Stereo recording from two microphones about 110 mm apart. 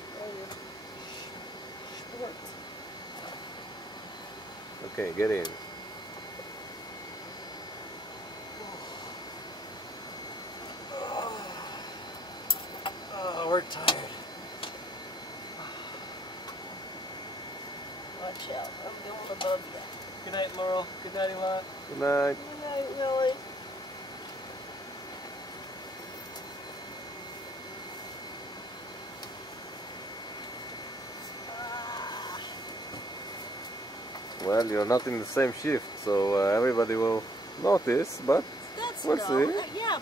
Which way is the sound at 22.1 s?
25° left (ahead or behind).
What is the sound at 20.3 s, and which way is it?
Speech, 40° left (ahead or behind).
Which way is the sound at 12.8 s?
45° left (ahead or behind).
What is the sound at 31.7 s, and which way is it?
Music, 40° left (ahead or behind).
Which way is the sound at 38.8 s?
40° left (ahead or behind).